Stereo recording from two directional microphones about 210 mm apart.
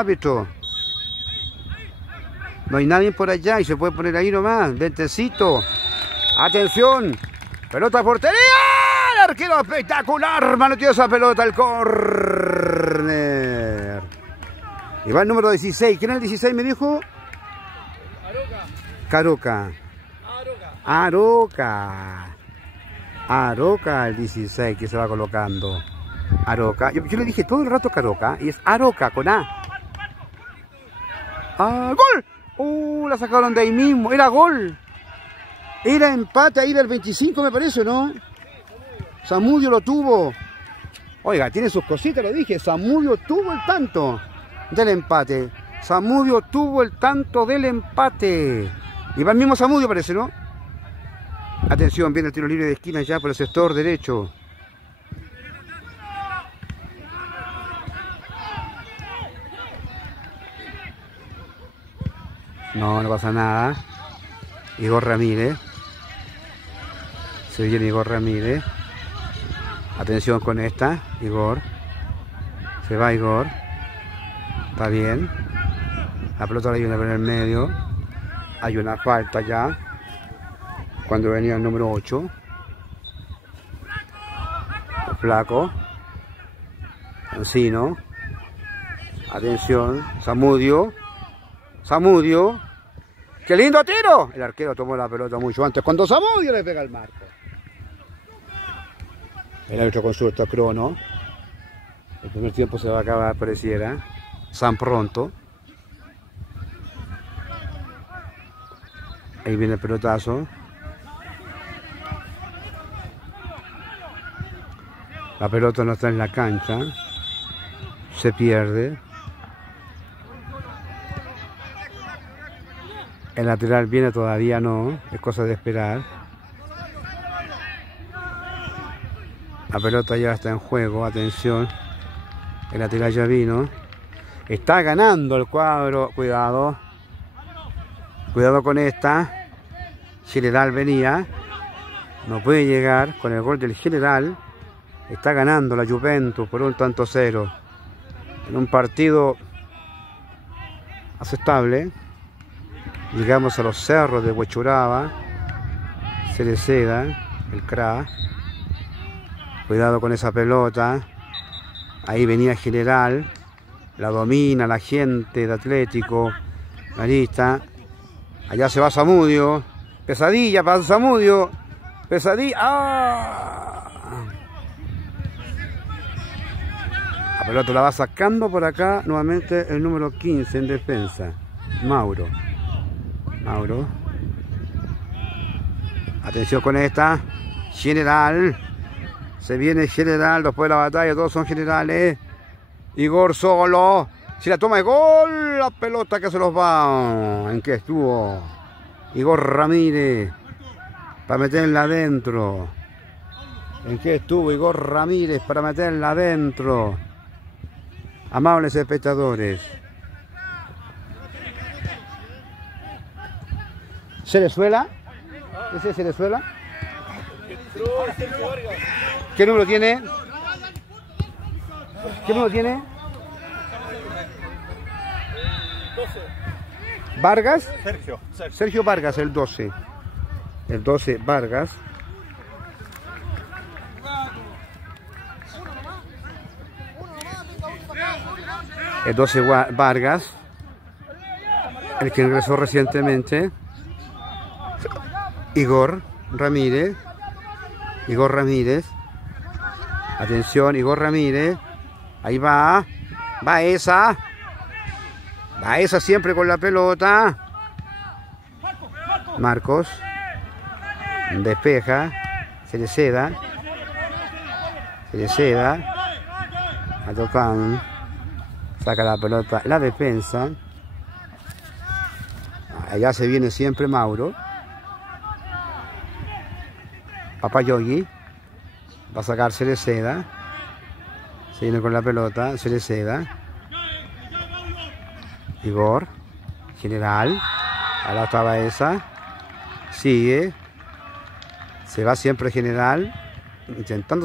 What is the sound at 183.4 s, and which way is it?
Speech, 5° right (ahead or behind).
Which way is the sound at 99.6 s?
35° right (ahead or behind).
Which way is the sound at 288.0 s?
5° right (ahead or behind).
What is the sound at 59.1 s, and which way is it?
Run, 40° right (ahead or behind).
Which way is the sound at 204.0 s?
35° left (ahead or behind).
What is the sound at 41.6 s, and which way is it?
Speech, 20° right (ahead or behind).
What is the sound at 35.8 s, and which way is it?
Speech, 15° right (ahead or behind).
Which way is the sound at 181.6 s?
20° right (ahead or behind).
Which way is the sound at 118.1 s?
5° right (ahead or behind).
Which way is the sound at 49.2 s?
10° right (ahead or behind).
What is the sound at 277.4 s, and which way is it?
Speech, 10° right (ahead or behind).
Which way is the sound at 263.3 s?
45° right (ahead or behind).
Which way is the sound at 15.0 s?
15° right (ahead or behind).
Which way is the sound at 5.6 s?
45° right (ahead or behind).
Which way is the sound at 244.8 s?
Centre (ahead or behind).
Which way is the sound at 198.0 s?
25° left (ahead or behind).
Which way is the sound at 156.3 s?
5° right (ahead or behind).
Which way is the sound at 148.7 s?
5° right (ahead or behind).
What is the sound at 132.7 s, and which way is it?
Speech, centre (ahead or behind).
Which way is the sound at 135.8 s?
5° right (ahead or behind).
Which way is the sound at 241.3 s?
40° right (ahead or behind).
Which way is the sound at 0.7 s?
55° right (ahead or behind).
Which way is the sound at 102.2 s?
30° right (ahead or behind).